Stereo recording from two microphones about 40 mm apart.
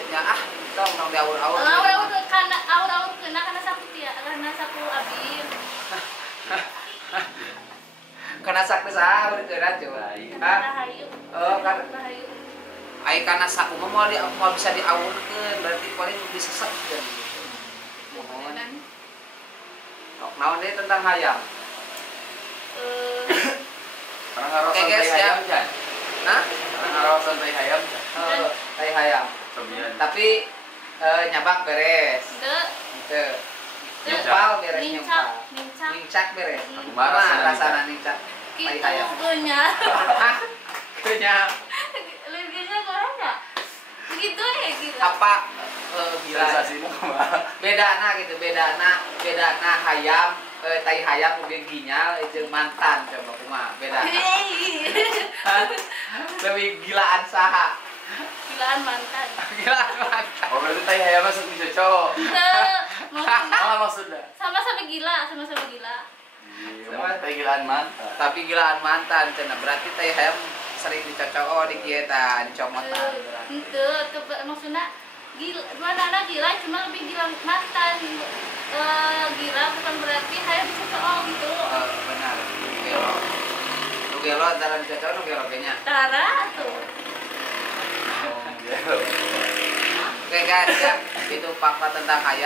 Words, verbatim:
Ya ah, kita orang diawur-awur. Awur-awur karena awur-awur kena karena saku tia, karena saku abim. Karena saku sahur kena coba. Rahayu. Oh, kan rahayu. Ai karena saku mah moal moal bisa diawurkeun, berarti paling disesatkeun gitu. Mohon. Tok naon deui tentang hayam? Eh Orang ngarosan tai hayam kan? Hah? Orang ngarosan tai hayam kan? Oh, tai hayam. Tapi eh, nyabak beres. Henteu. Henteu. Nyempal beres nyempal. Nincak beres. Kumaha rasana nincak tai hayam? Kitu geunya. Hah? Geunya. Legenya kumaha? Begitu ya gitu. Apa eh gila. Sensasinya kumaha? Bedana gitu, bedana, bedana hayam Eh, tai hayam udah ginyal itu mantan coba kumaha beda. Lebih gilaan saha? Gilaan mantan. Gilaan mantan. Oh berarti tai hayam masuk bisa cowok. Oh maksudnya. Sama-sama gila, sama-sama gila. Sama tai gilaan mantan. Tapi gilaan mantan cenah berarti tai hayam sering dicocok oh di kieu tah dicomotan. Henteu, maksudnya gila, mana gila cuma lebih gila mantan. Uh, gila bukan berarti hayam cocok gitu. Uh, benar. Gelo. Nu gelo antara cocok nu gelo kayaknya. Tara tuh. Oh, gelo. Oke guys, ya itu fakta tentang hayam.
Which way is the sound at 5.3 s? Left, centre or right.
Centre.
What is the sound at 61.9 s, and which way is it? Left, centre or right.
A man's voice, centre.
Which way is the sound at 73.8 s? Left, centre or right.
Left.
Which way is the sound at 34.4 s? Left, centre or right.
Left.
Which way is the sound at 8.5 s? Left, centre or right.
Centre.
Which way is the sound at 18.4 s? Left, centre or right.
Centre.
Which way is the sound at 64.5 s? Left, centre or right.
Left.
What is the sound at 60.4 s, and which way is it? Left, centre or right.
A woman's voice, left.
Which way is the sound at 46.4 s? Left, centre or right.
Centre.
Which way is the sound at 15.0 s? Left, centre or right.
Left.